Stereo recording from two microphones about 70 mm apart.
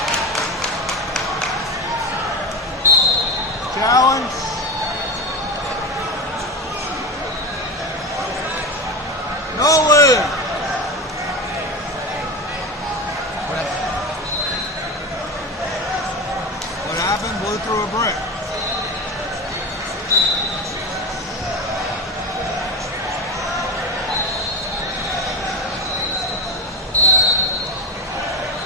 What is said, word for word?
Challenge. Nolan. What happened? Blew through a brick.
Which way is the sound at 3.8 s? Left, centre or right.
Left.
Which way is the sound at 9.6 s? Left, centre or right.
Left.